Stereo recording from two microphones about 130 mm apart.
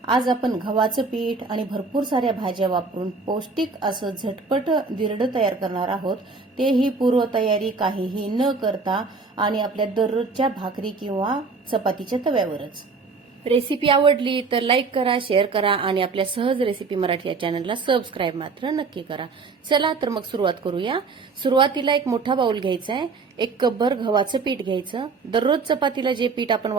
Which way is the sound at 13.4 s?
45° right (ahead or behind).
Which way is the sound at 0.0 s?
35° right (ahead or behind).